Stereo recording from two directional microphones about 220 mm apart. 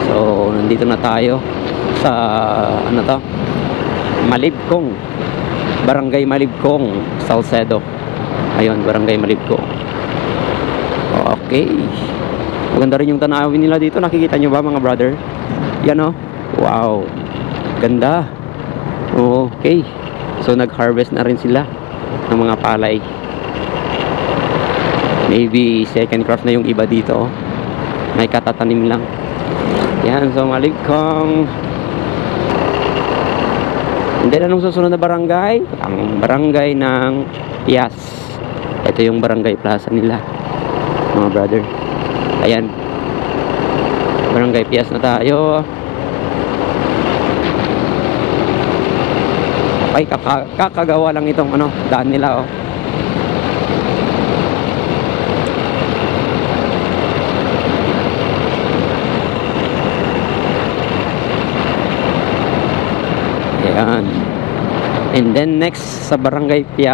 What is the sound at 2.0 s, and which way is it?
Speech, 15° left (ahead or behind).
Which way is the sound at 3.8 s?
15° left (ahead or behind).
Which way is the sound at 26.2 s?
15° left (ahead or behind).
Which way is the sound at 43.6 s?
20° left (ahead or behind).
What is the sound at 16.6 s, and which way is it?
Speech, 20° left (ahead or behind).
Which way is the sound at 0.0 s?
25° left (ahead or behind).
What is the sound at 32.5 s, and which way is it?
Vehicle, 20° left (ahead or behind).